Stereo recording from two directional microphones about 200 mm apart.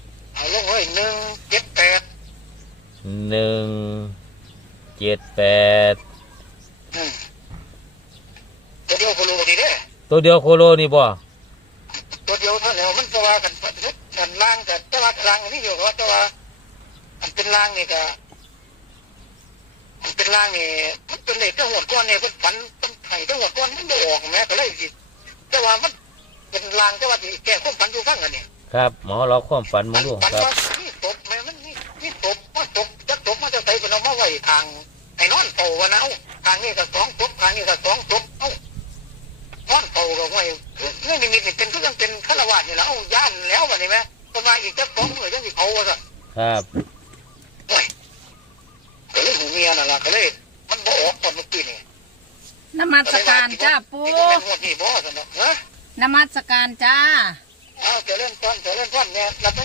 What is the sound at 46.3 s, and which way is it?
Speech, 30° left (ahead or behind).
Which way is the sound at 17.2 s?
45° left (ahead or behind).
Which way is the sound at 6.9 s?
45° left (ahead or behind).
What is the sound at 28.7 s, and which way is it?
Speech, 30° left (ahead or behind).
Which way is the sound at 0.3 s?
45° left (ahead or behind).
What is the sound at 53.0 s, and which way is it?
Speech, 45° left (ahead or behind).